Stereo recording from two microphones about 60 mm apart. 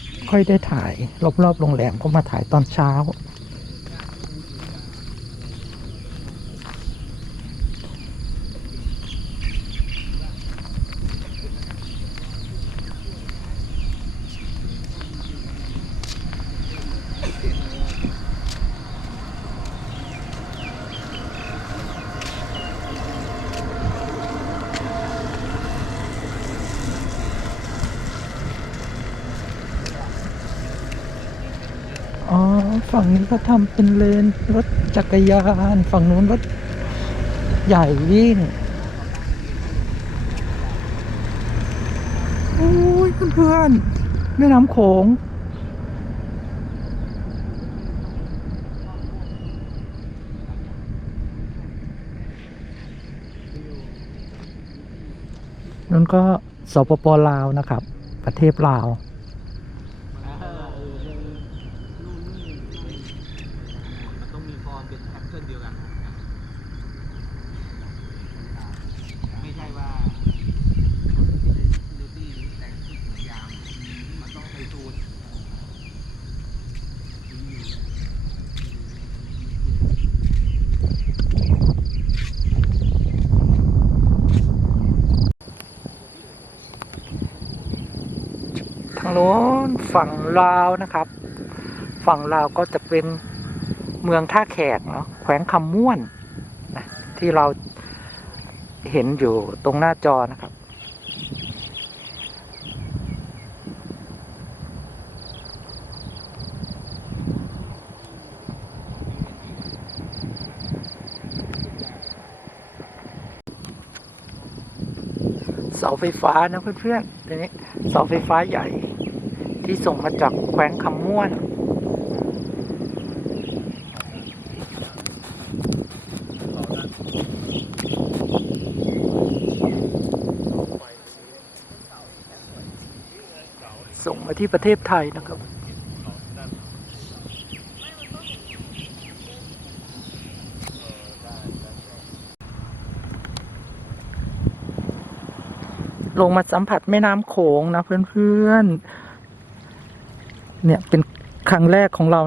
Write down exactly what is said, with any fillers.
ค่อยได้ถ่ายรอบๆโรงแรมก็มาถ่ายตอนเช้าฝั่งนี้ก็ทำเป็นเลนรถจักรยานฝั่งนู้นรถใหญ่วิ่งโอ้ยเพื่อนๆแม่น้ำโขงนั่นก็สปป.ลาวนะครับประเทศลาวทางโน้นฝั่งลาวนะครับฝั่งลาวก็จะเป็นเมืองท่าแขกเนาะแขวงคำม่วนนะที่เราเห็นอยู่ตรงหน้าจอนะครับเสาไฟฟ้านะเพื่อนๆทีนี้เสาไฟฟ้าใหญ่ที่ส่งมาจากแขวงคำม่วนส่งมาที่ประเทศไทยนะครับลงมาสัมผัสแม่น้ำโขงนะเพื่อนๆเนี่ยเป็นครั้งแรกของเรา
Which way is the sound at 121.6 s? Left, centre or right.
Right.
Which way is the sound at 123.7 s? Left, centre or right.
Left.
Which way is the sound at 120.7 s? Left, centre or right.
Left.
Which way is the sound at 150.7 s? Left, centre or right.
Right.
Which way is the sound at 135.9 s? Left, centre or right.
Left.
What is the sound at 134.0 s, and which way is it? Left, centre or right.
Speech, left.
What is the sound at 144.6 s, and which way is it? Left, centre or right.
Boat, left.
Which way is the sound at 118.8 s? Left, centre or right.
Left.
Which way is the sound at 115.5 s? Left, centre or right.
Left.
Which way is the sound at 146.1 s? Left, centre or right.
Right.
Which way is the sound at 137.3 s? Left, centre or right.
Left.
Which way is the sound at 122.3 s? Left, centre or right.
Left.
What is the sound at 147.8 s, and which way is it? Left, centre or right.
Speech, right.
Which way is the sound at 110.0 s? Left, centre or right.
Right.